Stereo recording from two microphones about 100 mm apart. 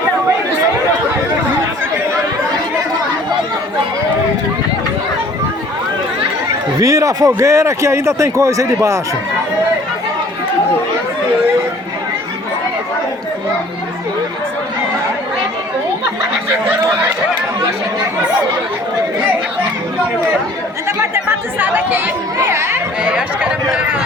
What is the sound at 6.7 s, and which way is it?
Speech, 35° right (ahead or behind).